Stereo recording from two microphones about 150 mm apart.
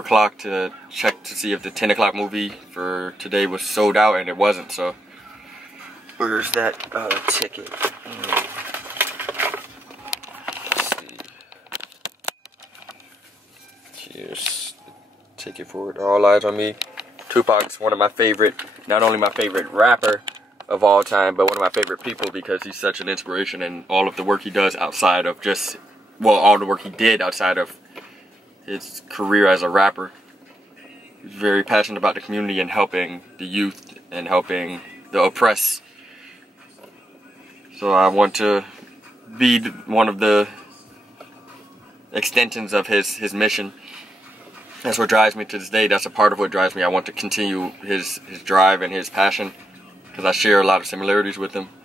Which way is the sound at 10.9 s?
5° right (ahead or behind).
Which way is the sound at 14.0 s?
Centre (ahead or behind).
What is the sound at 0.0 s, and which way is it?
Speech, centre (ahead or behind).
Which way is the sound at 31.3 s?
Centre (ahead or behind).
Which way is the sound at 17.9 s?
30° right (ahead or behind).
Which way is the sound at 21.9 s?
5° left (ahead or behind).